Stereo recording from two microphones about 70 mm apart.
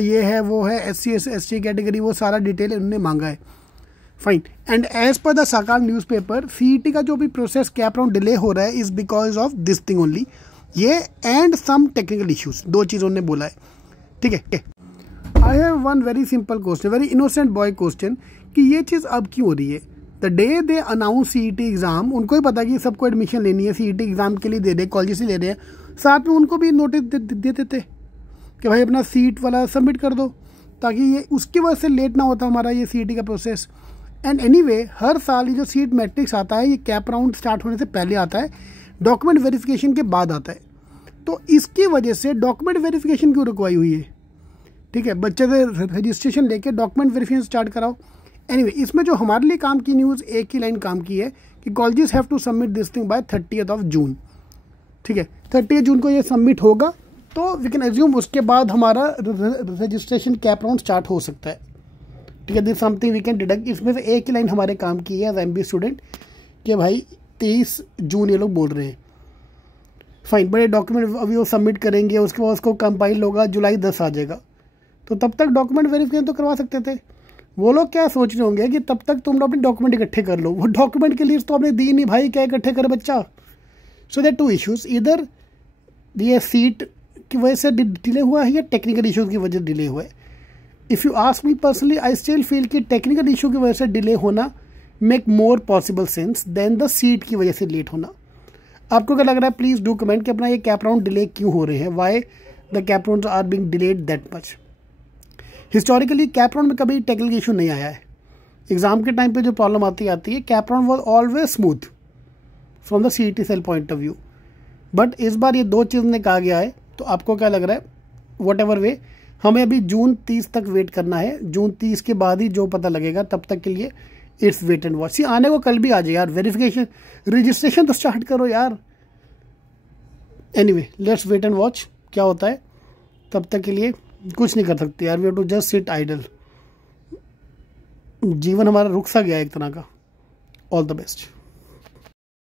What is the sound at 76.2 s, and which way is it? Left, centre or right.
Speech, left.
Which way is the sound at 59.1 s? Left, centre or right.
Left.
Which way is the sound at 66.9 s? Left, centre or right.
Left.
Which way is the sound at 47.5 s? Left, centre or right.
Centre.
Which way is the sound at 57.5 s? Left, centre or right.
Left.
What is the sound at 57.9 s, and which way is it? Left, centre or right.
Speech, centre.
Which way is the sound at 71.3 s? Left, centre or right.
Left.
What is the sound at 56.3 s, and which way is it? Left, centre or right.
Speech, right.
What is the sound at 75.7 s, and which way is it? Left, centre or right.
Speech, left.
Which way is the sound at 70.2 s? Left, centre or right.
Left.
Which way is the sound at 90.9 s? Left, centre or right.
Left.